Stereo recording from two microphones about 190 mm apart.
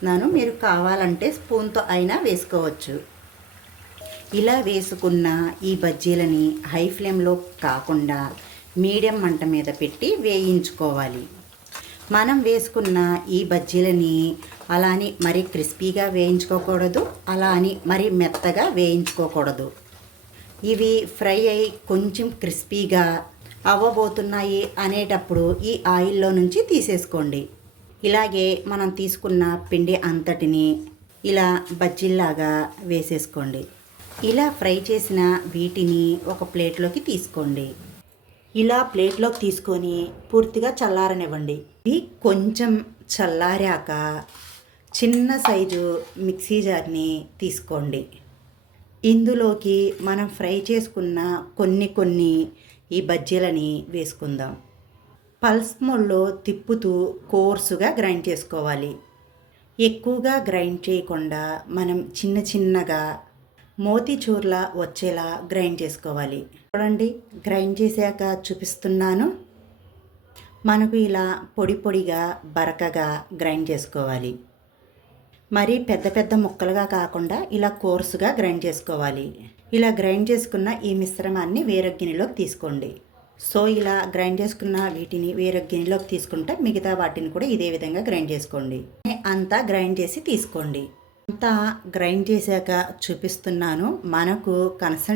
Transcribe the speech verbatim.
నాను మీరు కావాలంటే స్పూన్తో అయినా వేసుకోవచ్చు. ఇలా వేసుకున్న ఈ బజ్జీలని హై ఫ్లేమ్లో కాకుండా మీడియం మంట మీద పెట్టి వేయించుకోవాలి. మనం వేసుకున్న ఈ బజ్జీలని అలా అని మరీ క్రిస్పీగా వేయించుకోకూడదు, అలా అని మరీ మెత్తగా వేయించుకోకూడదు. ఇవి ఫ్రై అయి కొంచెం క్రిస్పీగా అవ్వబోతున్నాయి అనేటప్పుడు ఈ ఆయిల్లో నుంచి తీసేసుకోండి. ఇలాగే మనం తీసుకున్న పిండి అంతటిని ఇలా బజ్జీల్లాగా వేసేసుకోండి. ఇలా ఫ్రై చేసిన వీటిని ఒక ప్లేట్లోకి తీసుకోండి. ఇలా ప్లేట్లోకి తీసుకొని పూర్తిగా చల్లారనివ్వండి. ఇవి కొంచెం చల్లారాక చిన్న సైజు మిక్సీ జార్ని తీసుకోండి. ఇందులోకి మనం ఫ్రై చేసుకున్న కొన్ని కొన్ని ఈ బజ్జీలని వేసుకుందాం. పల్స్ మోడ్లో తిప్పుతూ కోర్సుగా గ్రైండ్ చేసుకోవాలి. ఎక్కువగా గ్రైండ్ చేయకుండా మనం చిన్న చిన్నగా మోతీచూర్లా వచ్చేలా గ్రైండ్ చేసుకోవాలి. చూడండి, గ్రైండ్ చేశాక చూపిస్తున్నాను. మనకు ఇలా పొడి పొడిగా బరకగా గ్రైండ్ చేసుకోవాలి. మరీ పెద్ద పెద్ద ముక్కలుగా కాకుండా ఇలా కోర్సుగా గ్రైండ్ చేసుకోవాలి. ఇలా గ్రైండ్ చేసుకున్న ఈ మిశ్రమాన్ని వేరొక గిన్నెలోకి తీసుకోండి. సో ఇలా గ్రైండ్ చేసుకున్న వీటిని వేరొక గిన్నెలోకి తీసుకుంటే మిగతా వాటిని కూడా ఇదే విధంగా గ్రైండ్ చేసుకోండి. అంతా గ్రైండ్ చేసి తీసుకోండి. అంతా గ్రైండ్ చేశాక చూపిస్తున్నాను. మనకు కన్సన్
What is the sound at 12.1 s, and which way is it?
A woman's voice, 50° right (ahead or behind).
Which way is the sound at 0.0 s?
65° right (ahead or behind).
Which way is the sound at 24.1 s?
50° right (ahead or behind).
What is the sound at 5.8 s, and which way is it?
Speech, 55° right (ahead or behind).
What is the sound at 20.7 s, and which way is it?
Speech, 50° right (ahead or behind).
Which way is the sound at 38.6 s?
35° right (ahead or behind).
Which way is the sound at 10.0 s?
55° right (ahead or behind).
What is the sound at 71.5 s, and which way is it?
A woman's voice, 45° right (ahead or behind).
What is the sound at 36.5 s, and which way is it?
Speech, 50° right (ahead or behind).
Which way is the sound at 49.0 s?
45° right (ahead or behind).